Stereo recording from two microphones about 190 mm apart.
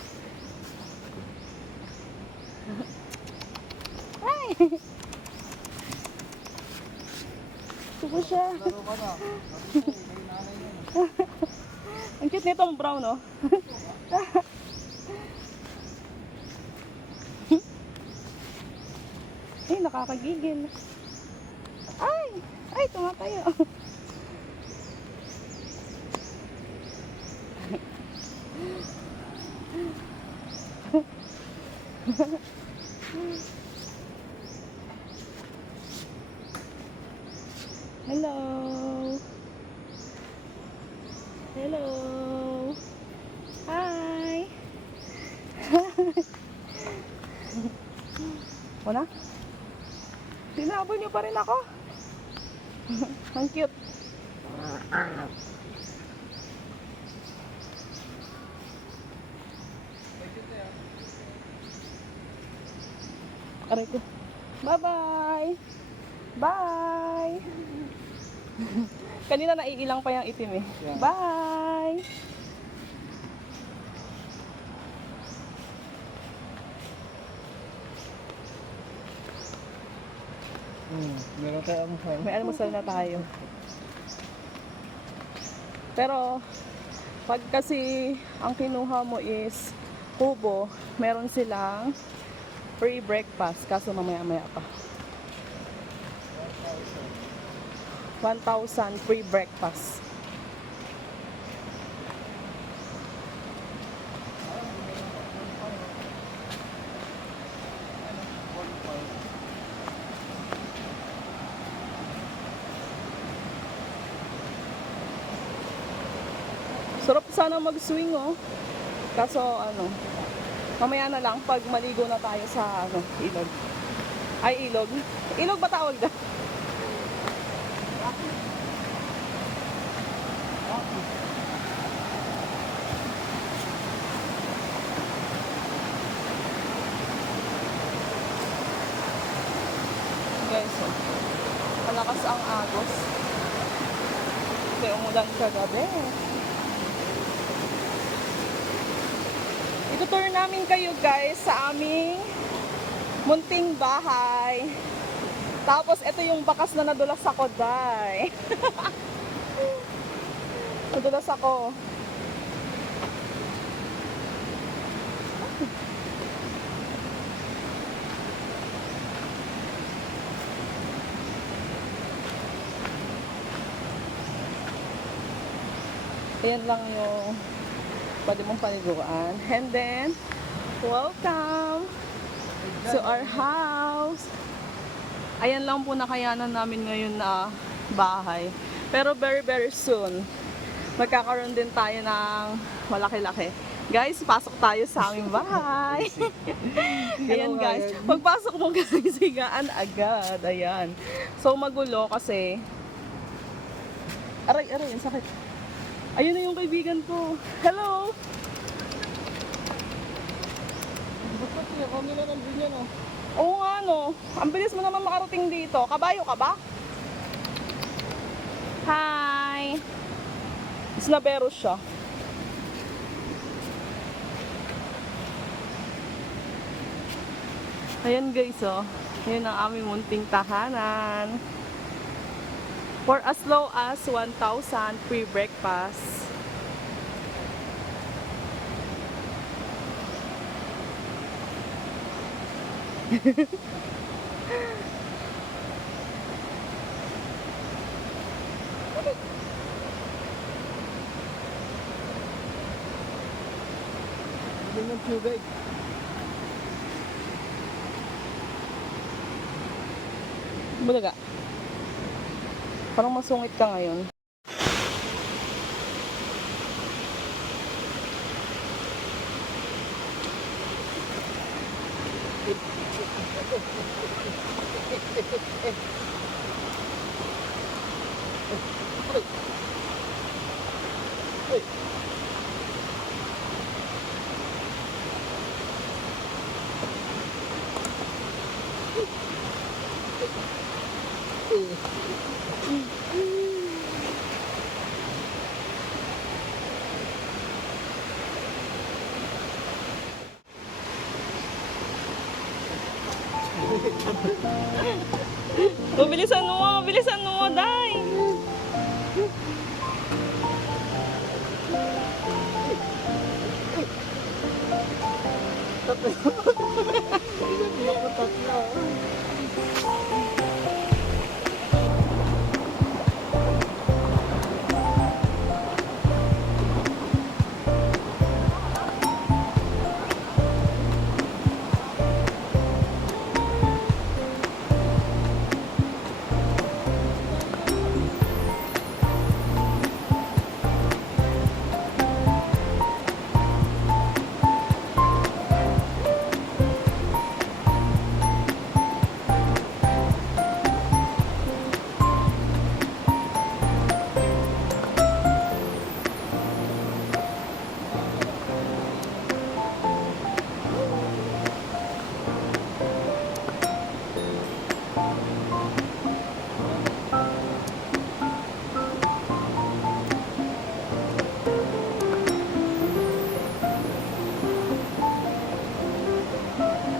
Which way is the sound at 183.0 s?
15° right (ahead or behind).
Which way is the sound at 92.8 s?
10° right (ahead or behind).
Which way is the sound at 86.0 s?
15° right (ahead or behind).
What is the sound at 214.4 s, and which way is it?
Speech, 10° right (ahead or behind).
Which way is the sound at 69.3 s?
5° right (ahead or behind).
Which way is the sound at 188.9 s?
5° right (ahead or behind).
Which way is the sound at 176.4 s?
20° right (ahead or behind).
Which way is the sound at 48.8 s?
15° right (ahead or behind).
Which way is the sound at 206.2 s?
15° right (ahead or behind).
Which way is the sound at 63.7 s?
30° right (ahead or behind).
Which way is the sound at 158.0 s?
10° right (ahead or behind).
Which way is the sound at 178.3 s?
20° right (ahead or behind).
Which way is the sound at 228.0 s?
5° right (ahead or behind).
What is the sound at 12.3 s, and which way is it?
Speech, 5° right (ahead or behind).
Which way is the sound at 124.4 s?
5° right (ahead or behind).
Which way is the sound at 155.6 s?
20° right (ahead or behind).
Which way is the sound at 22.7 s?
Centre (ahead or behind).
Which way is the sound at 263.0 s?
10° left (ahead or behind).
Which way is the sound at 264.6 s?
Centre (ahead or behind).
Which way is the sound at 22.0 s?
Centre (ahead or behind).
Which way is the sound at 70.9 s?
10° right (ahead or behind).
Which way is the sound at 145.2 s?
10° right (ahead or behind).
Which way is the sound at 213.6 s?
5° right (ahead or behind).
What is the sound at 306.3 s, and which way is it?
Music, 5° right (ahead or behind).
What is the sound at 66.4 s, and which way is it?
A woman's voice, 5° right (ahead or behind).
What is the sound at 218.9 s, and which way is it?
Child singing, centre (ahead or behind).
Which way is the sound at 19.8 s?
10° right (ahead or behind).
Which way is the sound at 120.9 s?
15° right (ahead or behind).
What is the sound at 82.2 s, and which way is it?
Speech, 10° right (ahead or behind).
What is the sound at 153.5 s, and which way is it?
Speech, 15° right (ahead or behind).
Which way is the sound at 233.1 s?
10° right (ahead or behind).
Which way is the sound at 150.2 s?
10° right (ahead or behind).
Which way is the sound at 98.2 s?
15° right (ahead or behind).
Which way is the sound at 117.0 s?
15° right (ahead or behind).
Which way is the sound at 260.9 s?
25° left (ahead or behind).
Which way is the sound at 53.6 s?
5° right (ahead or behind).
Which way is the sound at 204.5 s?
15° right (ahead or behind).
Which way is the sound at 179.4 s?
10° right (ahead or behind).